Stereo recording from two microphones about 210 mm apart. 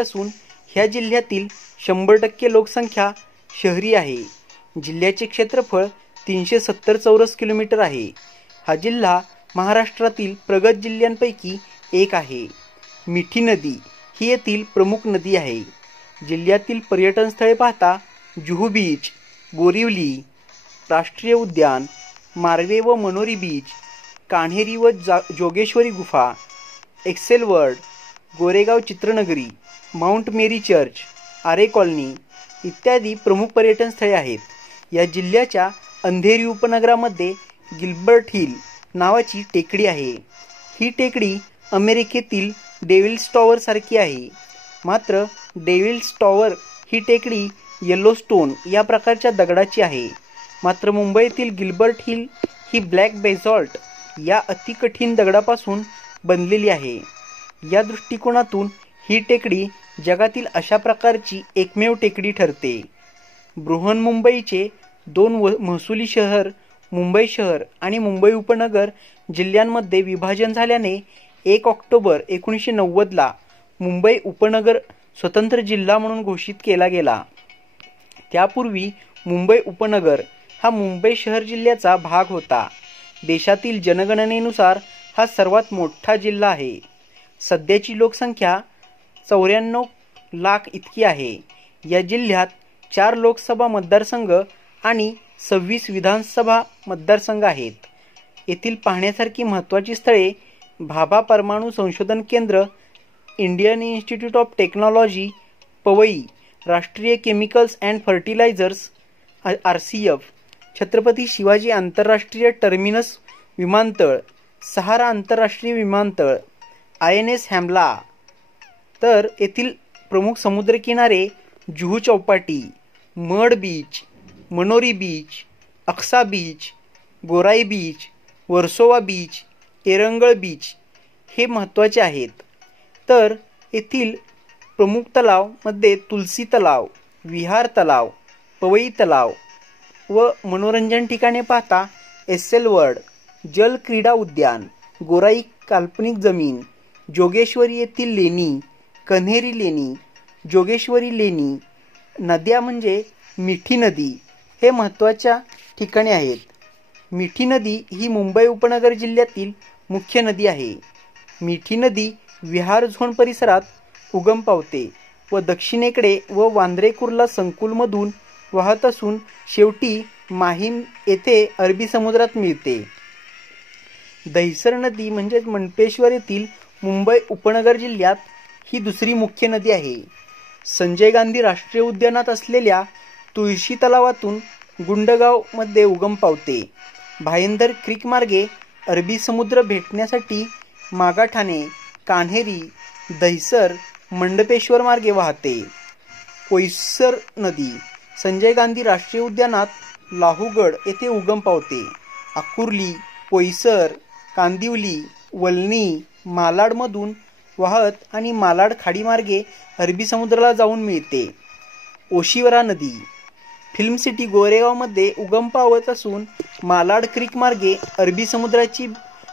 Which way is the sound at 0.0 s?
10° left (ahead or behind).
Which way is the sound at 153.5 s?
10° left (ahead or behind).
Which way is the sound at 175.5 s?
10° left (ahead or behind).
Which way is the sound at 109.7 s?
10° left (ahead or behind).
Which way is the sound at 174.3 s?
10° left (ahead or behind).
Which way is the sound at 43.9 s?
10° left (ahead or behind).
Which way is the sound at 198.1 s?
15° left (ahead or behind).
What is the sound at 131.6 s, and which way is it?
Speech, 10° left (ahead or behind).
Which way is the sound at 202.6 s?
15° left (ahead or behind).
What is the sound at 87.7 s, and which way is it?
Speech, 10° left (ahead or behind).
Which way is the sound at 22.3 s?
10° left (ahead or behind).